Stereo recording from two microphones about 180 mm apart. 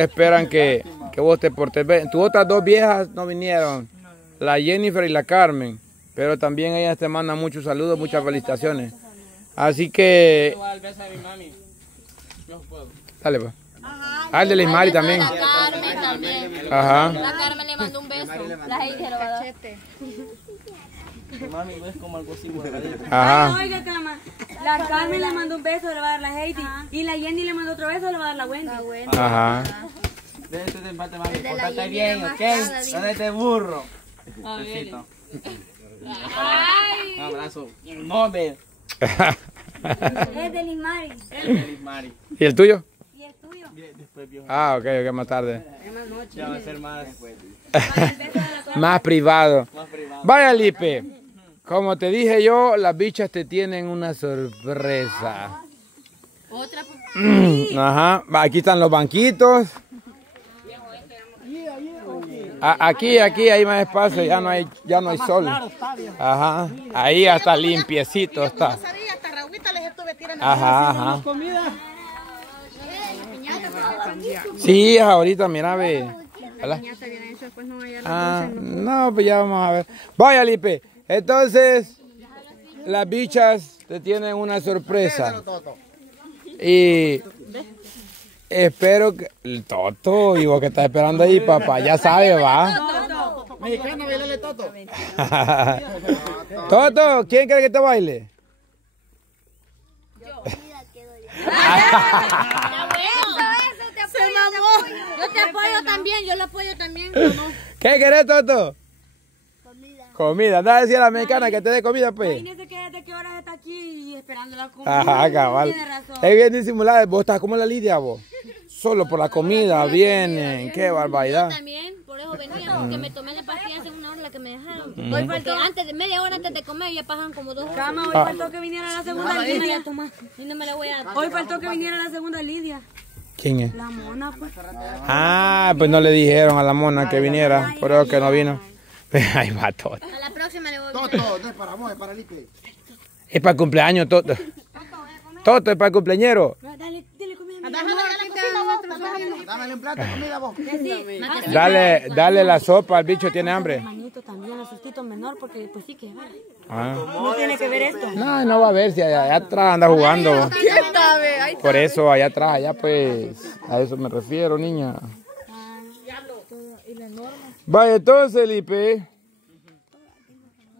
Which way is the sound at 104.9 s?
35° right (ahead or behind).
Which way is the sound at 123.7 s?
35° right (ahead or behind).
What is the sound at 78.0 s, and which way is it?
Speech, 15° right (ahead or behind).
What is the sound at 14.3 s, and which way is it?
Speech, 5° right (ahead or behind).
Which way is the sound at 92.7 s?
60° left (ahead or behind).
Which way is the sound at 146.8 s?
35° right (ahead or behind).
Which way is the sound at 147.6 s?
75° right (ahead or behind).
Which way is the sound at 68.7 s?
75° left (ahead or behind).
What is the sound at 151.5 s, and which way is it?
Speech, 10° left (ahead or behind).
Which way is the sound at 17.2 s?
25° left (ahead or behind).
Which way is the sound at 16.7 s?
Centre (ahead or behind).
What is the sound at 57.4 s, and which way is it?
Speech, 10° left (ahead or behind).